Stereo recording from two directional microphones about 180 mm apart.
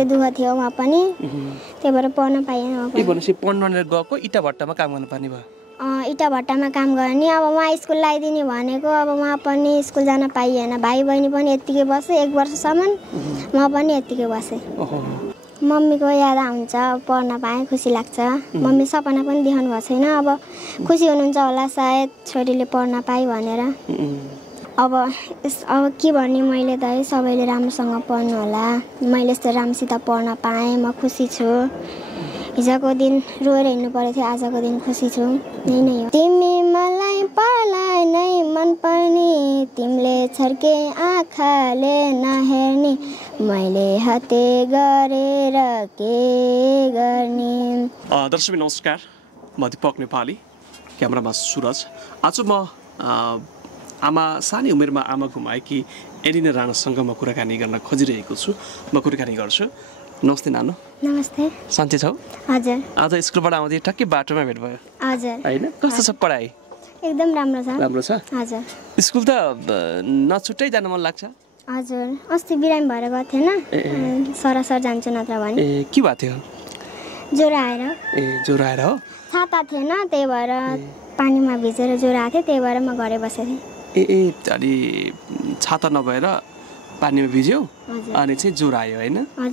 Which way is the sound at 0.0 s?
10° right (ahead or behind).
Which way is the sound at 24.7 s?
15° right (ahead or behind).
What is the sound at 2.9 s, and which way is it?
Speech, 35° right (ahead or behind).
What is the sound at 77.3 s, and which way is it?
Speech, 15° left (ahead or behind).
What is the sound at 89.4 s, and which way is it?
Speech, 5° left (ahead or behind).